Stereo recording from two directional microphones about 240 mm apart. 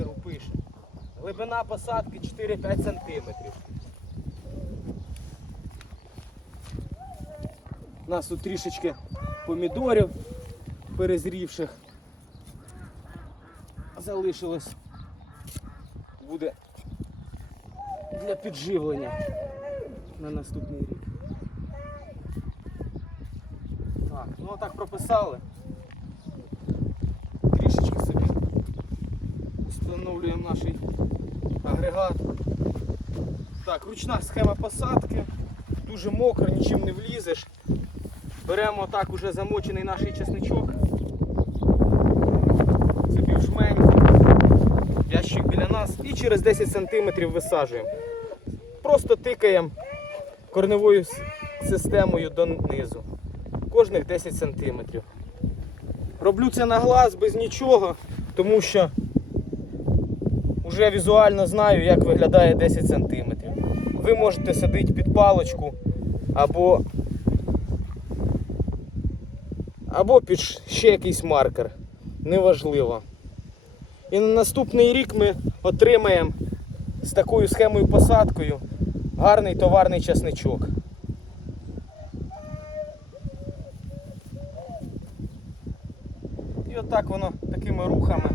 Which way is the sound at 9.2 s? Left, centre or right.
Centre.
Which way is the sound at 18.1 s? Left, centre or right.
Centre.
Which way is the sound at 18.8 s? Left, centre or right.
Centre.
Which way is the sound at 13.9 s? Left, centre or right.
Centre.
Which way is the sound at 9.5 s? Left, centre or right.
Centre.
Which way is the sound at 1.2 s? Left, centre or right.
Centre.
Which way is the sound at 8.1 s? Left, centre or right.
Centre.